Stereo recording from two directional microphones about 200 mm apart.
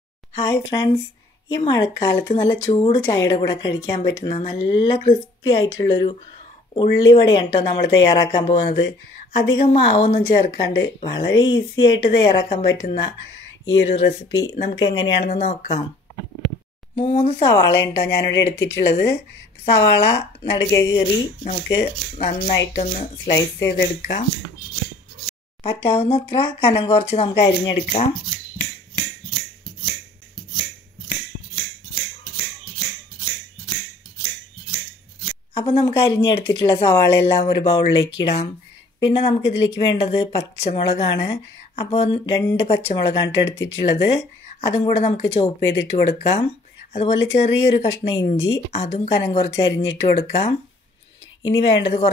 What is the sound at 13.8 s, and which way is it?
Speech, 30° left (ahead or behind).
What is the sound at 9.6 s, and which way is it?
Speech, 25° left (ahead or behind).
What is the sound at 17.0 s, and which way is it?
Speech, 25° left (ahead or behind).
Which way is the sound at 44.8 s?
30° left (ahead or behind).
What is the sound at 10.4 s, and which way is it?
Speech, 60° left (ahead or behind).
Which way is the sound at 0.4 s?
20° left (ahead or behind).